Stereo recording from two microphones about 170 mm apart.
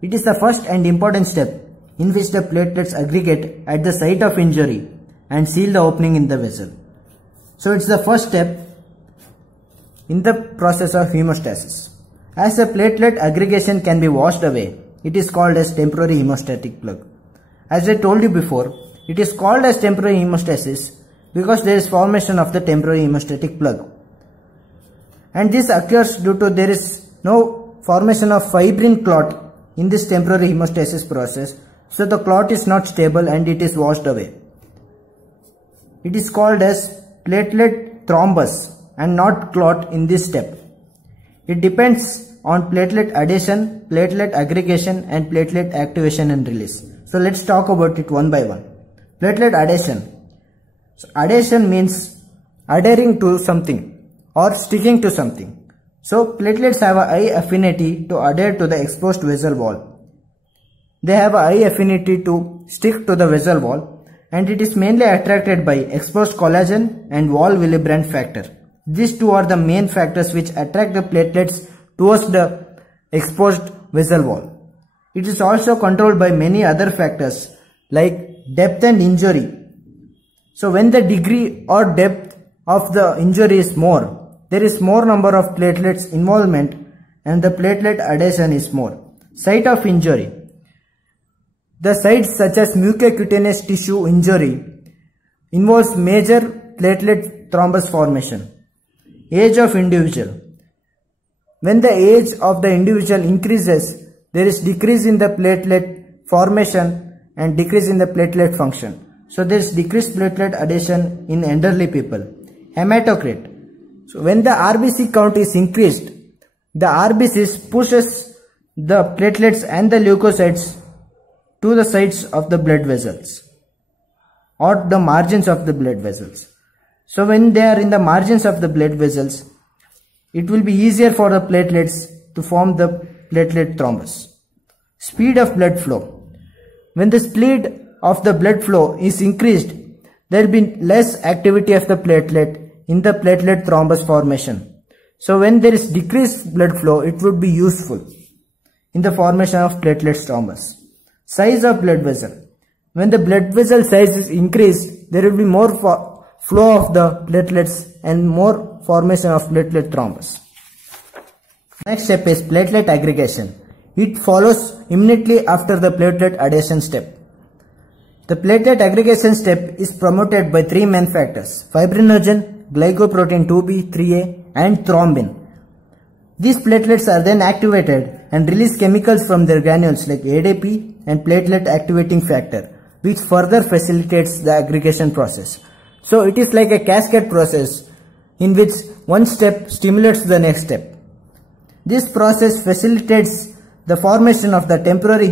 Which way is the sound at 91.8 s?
15° right (ahead or behind).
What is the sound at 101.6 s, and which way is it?
A woman's voice, 15° right (ahead or behind).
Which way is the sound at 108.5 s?
10° right (ahead or behind).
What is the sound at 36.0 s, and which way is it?
A woman's voice, 15° right (ahead or behind).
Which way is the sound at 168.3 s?
15° right (ahead or behind).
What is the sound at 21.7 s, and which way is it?
A man's voice, 10° right (ahead or behind).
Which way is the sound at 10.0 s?
15° right (ahead or behind).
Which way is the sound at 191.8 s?
20° right (ahead or behind).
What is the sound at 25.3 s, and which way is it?
A man's voice, 15° right (ahead or behind).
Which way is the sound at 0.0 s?
10° right (ahead or behind).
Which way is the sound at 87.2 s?
15° right (ahead or behind).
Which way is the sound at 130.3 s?
Centre (ahead or behind).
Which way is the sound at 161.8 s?
15° right (ahead or behind).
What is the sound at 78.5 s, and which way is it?
A woman's voice, 15° right (ahead or behind).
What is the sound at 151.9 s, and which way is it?
A man's voice, 10° right (ahead or behind).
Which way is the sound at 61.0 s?
10° right (ahead or behind).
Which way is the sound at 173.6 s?
15° right (ahead or behind).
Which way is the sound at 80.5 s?
15° right (ahead or behind).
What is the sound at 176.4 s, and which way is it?
Speech, 20° right (ahead or behind).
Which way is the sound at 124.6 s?
Centre (ahead or behind).